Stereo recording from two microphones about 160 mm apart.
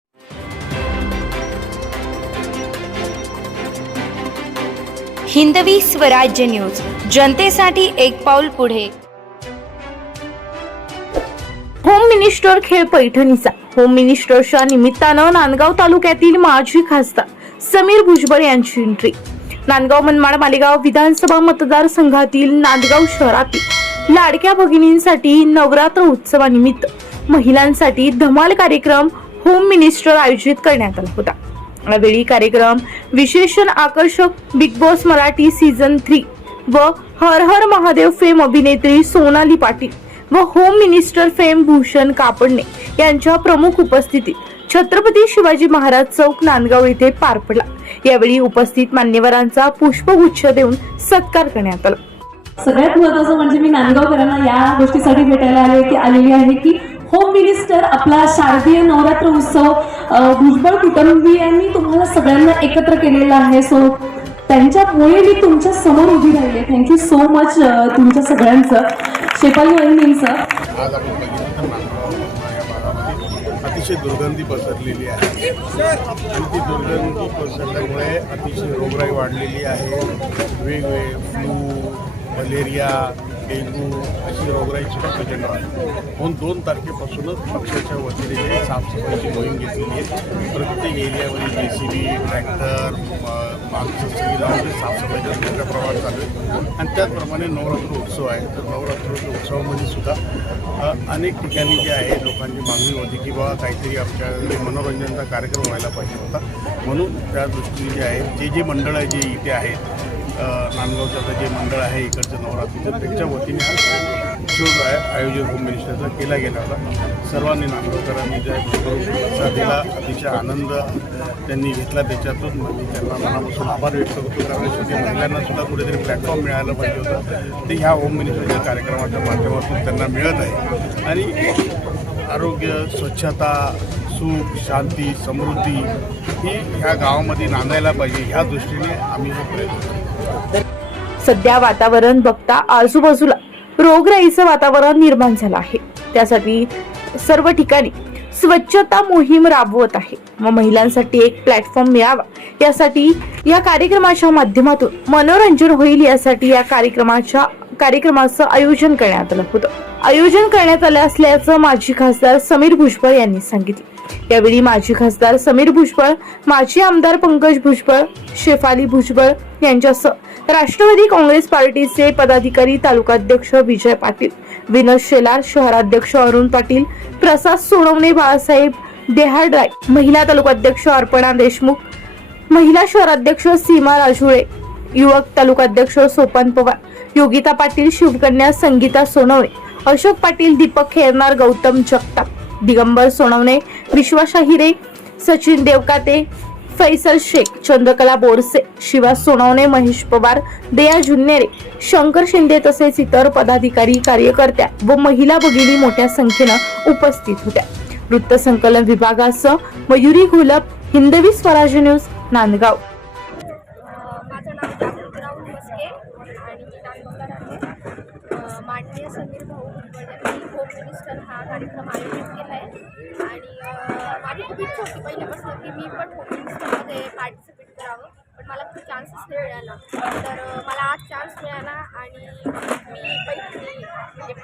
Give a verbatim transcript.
Hindavi Swarajya news, जनतेसाठी एक पाऊल पुढे। होम मिनिस्टर खेळ पैठणीचा। होम मिनिस्टरच्या निमित्तानं नांदगाव तालुक्यातील माजी खासदार समीर भुजबळ यांची एंट्री। नांदगाव मनमाड मालेगाव विधानसभा मतदारसंघातील नांदगाव शहरातील लाडक्या भगिनींसाठी नवरात्र उत्सवानिमित्त महिलांसाठी धमाल कार्यक्रम होम मिनिस्टर आयोजित करण्यात आला होता। यावेळी कार्यक्रम विशेषण आकर्षक big boss Marathi season three व हर हर महादेव फेम अभिनेत्री सोनाली पाटील व home minister fame Bhushan Kapadne यांच्या प्रमुख उपस्थितीत छत्रपती शिवाजी महाराज चौक नांदगाव येथे पार पडला। यावेळी उपस्थित मान्यवरांचा पुष्पगुच्छ देऊन सत्कार करण्यात आला। सगळ्यात महत्त्वाचं म्हणजे मी नांदगावकरांना या गोष्टीसाठी भेटायला आले की आलेली आहे की होम मिनिस्टर आपला शारदीय नवरात्र उत्सव भुजबळ कुटुंबियांनी तुम्हाला सगळ्यांना एकत्र केलेला आहे। सो त्यांच्यामुळे मी तुमच्या समोर उभी राहिली। थँक्यू सो मच तुमच्या सगळ्यांचं, शेफाली वहिनींचं। आज आपण बघितलं अतिशय दुर्गंधी पसरलेली आहे आणि ती दुर्गंधी पसरल्यामुळे अतिशय रोगराई वाढलेली आहे। वेगवेगळे फ्लू, मलेरिया, डेंग्यू अशी रोगराईची प्रचंड आहे। म्हणून दोन तारखेपासूनच पक्षाच्या वतीने साफसफाईची मोहीम घेतलेली आहे। प्रत्येक एरियामध्ये जे सी बी, ट्रॅक्टर, मागचं सगळी लावून साफसफाईच्या मोठ्या प्रमाणात चालू आहे। आणि त्याचप्रमाणे नवरात्र उत्सव आहे, तर नवरात्र उत्सवामध्ये सुद्धा अनेक ठिकाणी जे आहे लोकांची मागणी होती की बाबा काहीतरी आमच्याकडे मनोरंजनाचा कार्यक्रम व्हायला पाहिजे होता। म्हणून त्या दृष्टीने जे आहे जे जे मंडळ आहे जे इथे आहेत नांदगावचं जे मंडळ आहे इकडचं नवरात्रीचं, त्यांच्या वतीने आज शो आहे आयोजन होम मिनिस्टरचा केला गेला होता। सर्वांनी नांदगावकरांनी जे प्रतिसाद दिला, अतिशय आनंद त्यांनी घेतला त्याच्यातून। म्हणजे त्यांना मनापासून आभार व्यक्त करतो, कारण शेवटी महिलांना सुद्धा कुठेतरी प्लॅटफॉर्म मिळायला पाहिजे होतं, ते ह्या होम मिनिस्टरच्या कार्यक्रमाच्या माध्यमातून त्यांना मिळत आहे। आणि आरोग्य, स्वच्छता, सुख, शांती, समृद्धी ही ह्या गावामध्ये नांदायला पाहिजे, ह्या दृष्टीने आम्ही हे प्रयत्न। सध्या वातावरण बघता आजूबाजूला रोगराईचं वातावरण निर्माण झालं आहे। त्यासाठी सर्व ठिकाणी स्वच्छता मोहीम राबवत आहे व महिलांसाठी एक प्लॅटफॉर्म मिळावा यासाठी या कार्यक्रमाच्या माध्यमातून मनोरंजन होईल यासाठी या कार्यक्रमाच्या कार्यक्रमाचं आयोजन करण्यात आलं होतं। आयोजन करण्यात आलं असल्याचं माजी खासदार समीर भुजबळ यांनी सांगितलं। यावेळी माजी खासदार समीर भुजबळ, माजी आमदार पंकज भुजबळ, शेफाली भुजबळ यांच्यासह राष्ट्रवादी काँग्रेस पार्टीचे पदाधिकारी, तालुकाध्यक्ष विजय पाटील, विनोद शेलार, शहराध्यक्ष अरुण पाटील, प्रसाद सोनवणे, बाळासाहेब देहाडराय, महिला तालुकाध्यक्ष अर्पणा देशमुख, महिला शहराध्यक्ष सीमा राजुळे, युवक तालुकाध्यक्ष सोपान पवार, योगिता पाटील, शिवकन्या संगीता सोनवणे, अशोक पाटील, दीपक खेरनार, गौतम जगताप, दिगंबर सोनवणे, विश्वास हिरे, सचिन देवकाते, फैसल शेख, चंद्रकला बोरसे, शिवा सोनवणे, महेश पवार, दया जुन्नेरे, शंकर शिंदे तसेच इतर पदाधिकारी, कार्यकर्त्या व महिला भगिनी मोठ्या संख्येनं उपस्थित होत्या। वृत्तसंकलन विभागासह मयुरी घोलप, हिंदवी स्वराज्य न्यूज, नांदगाव। माननीय समीर भाऊ भुजबळ होम मिनिस्टर हा कार्यक्रम आयोजित केला आहे आणि माझी खूप इच्छा होती पहिल्यापासून की मी पण होम मिनिस्टरमध्ये पार्टिसिपेट करावं, पण मला खूप चान्सेस नाही मिळाला। तर मला आज चान्स मिळाला आणि मी पैठणी म्हणजे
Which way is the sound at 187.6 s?
20° left (ahead or behind).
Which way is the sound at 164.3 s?
20° left (ahead or behind).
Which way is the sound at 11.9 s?
Centre (ahead or behind).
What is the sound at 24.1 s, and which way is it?
Speech, 10° left (ahead or behind).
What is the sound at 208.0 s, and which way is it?
A woman's voice, 20° left (ahead or behind).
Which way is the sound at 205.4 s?
Centre (ahead or behind).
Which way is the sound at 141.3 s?
15° left (ahead or behind).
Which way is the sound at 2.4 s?
Centre (ahead or behind).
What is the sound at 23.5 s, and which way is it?
Bell, centre (ahead or behind).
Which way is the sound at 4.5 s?
Centre (ahead or behind).